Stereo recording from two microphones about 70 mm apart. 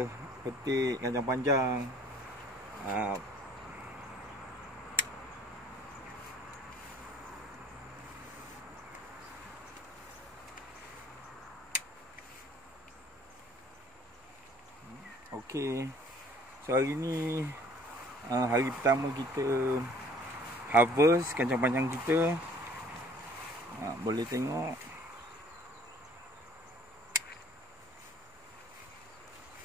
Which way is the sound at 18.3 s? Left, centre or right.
Right.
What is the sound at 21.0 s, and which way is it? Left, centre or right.
Speech, right.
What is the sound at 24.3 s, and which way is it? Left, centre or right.
Speech, right.